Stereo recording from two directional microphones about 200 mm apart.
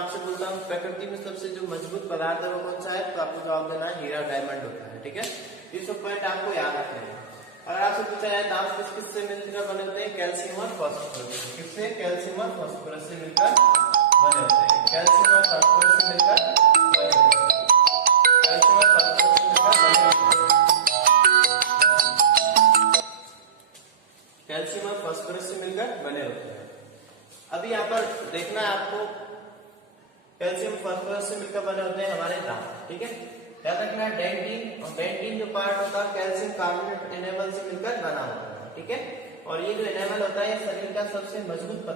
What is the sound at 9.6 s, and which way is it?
Speech, 10° left (ahead or behind).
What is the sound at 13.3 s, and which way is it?
Speech, 45° right (ahead or behind).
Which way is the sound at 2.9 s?
15° left (ahead or behind).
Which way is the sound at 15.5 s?
45° right (ahead or behind).